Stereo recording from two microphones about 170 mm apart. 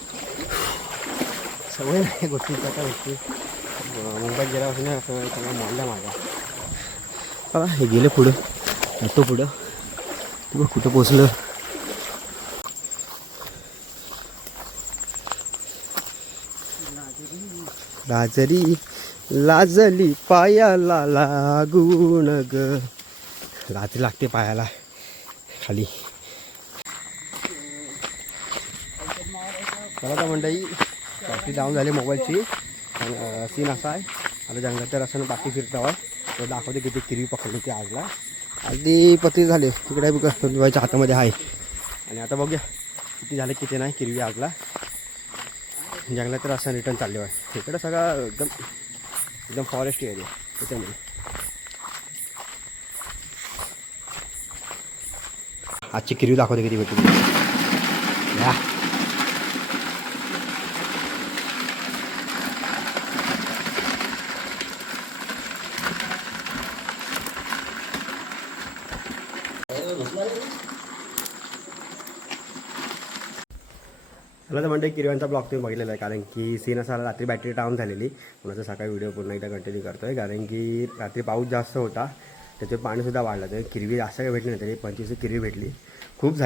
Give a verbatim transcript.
सवय नाही गोष्टीची आता गोष्टी मुंबईत गेल्यापासून असं सगळं मोडलं माझा. बघा हे गेले पुढं जातो पुढं बघ कुठं पोचलं. लाजरी लाजली पायाला लागून ग. लाज लागते पायाला खाली. चला तर मंडळी बॅटरी डाऊन झाली मोबाईलची. सीन असा आहे आता जंगलात तर असं बाकी फिरतो आहे तर दाखवते किती किरवी पकडली होती आजला. अगदी पत्री झाले तिकडे बघायच्या हातामध्ये आहे. आणि आता बघूया किती झाले किती नाही किरवी आजला. जंगलात तर असं रिटर्न चालले आहे. इकडं सगळा एकदम एकदम फॉरेस्ट एरिया त्याच्यामध्ये. आजची किरवी दाखवते किती भेटली. मला तर म्हणते किरव्यांचा ब्लॉग तुम्ही बघितलेला आहे कारण की सीन असा रात्री बॅटरी डाऊन झालेली म्हणून सकाळी व्हिडिओ पुन्हा एकदा कंटिन्यू करतो आहे. कारण की रात्री पाऊस जास्त होता त्याच्यात पाणीसुद्धा वाढलं तर किरवी जास्त काही भेटली नाही तरी पंचवीस किरवी भेटली खूप झाली.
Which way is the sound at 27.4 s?
30° right (ahead or behind).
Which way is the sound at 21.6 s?
25° right (ahead or behind).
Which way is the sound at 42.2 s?
10° left (ahead or behind).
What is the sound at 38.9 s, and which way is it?
Speech, 25° right (ahead or behind).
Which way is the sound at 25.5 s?
35° right (ahead or behind).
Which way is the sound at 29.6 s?
10° left (ahead or behind).